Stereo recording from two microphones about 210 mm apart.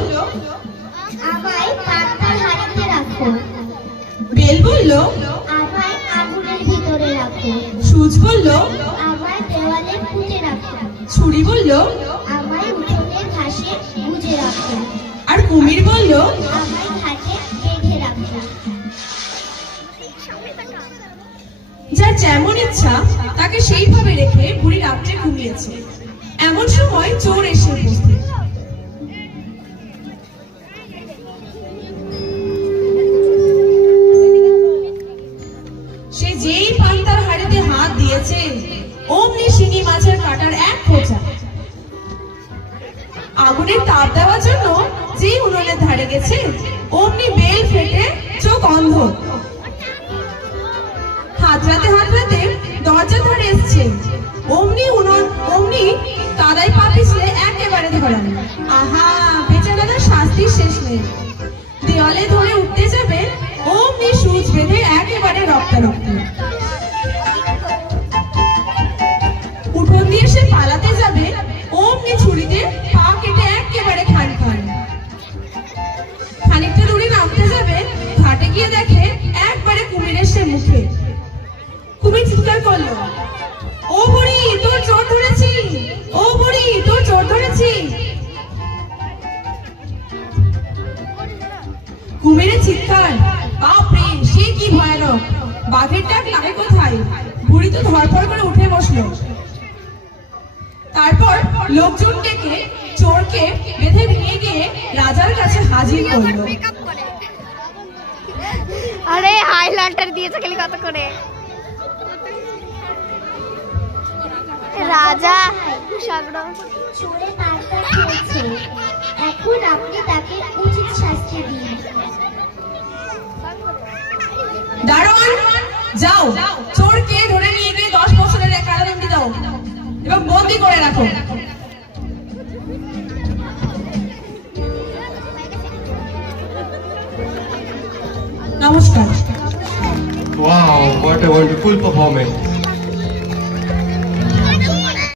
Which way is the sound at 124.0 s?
50° left (ahead or behind).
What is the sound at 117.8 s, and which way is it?
Music, 20° left (ahead or behind).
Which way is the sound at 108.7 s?
10° right (ahead or behind).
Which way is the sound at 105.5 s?
45° left (ahead or behind).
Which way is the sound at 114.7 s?
10° right (ahead or behind).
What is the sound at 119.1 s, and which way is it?
Music, 50° left (ahead or behind).